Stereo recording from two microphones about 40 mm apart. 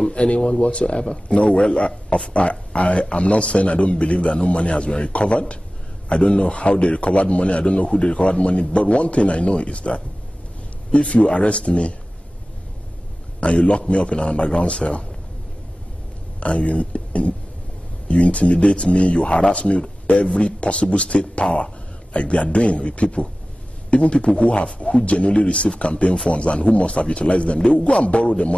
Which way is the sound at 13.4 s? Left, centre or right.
Left.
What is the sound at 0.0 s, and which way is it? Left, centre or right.
A man's voice, left.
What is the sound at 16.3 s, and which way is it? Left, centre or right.
Speech, left.